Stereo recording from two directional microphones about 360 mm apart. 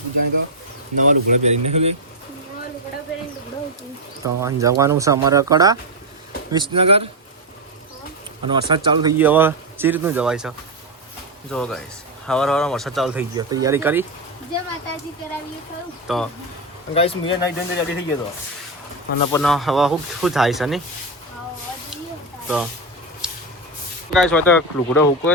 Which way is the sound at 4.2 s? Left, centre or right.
Centre.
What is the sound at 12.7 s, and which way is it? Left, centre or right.
Speech, centre.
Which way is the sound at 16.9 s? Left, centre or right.
Centre.